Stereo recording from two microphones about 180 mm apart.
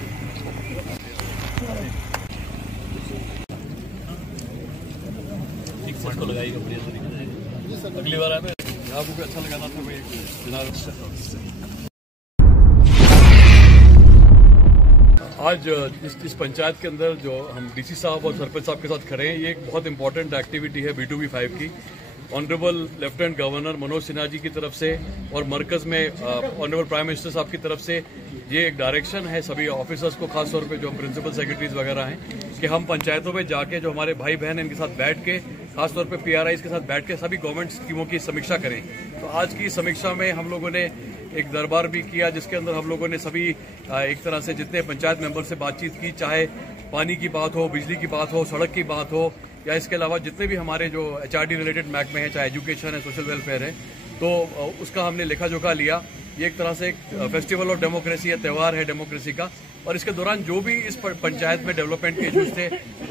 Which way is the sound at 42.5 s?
5° left (ahead or behind).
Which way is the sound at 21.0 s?
10° left (ahead or behind).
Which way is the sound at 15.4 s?
15° left (ahead or behind).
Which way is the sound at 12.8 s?
Centre (ahead or behind).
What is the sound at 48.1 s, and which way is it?
A man's voice, 5° left (ahead or behind).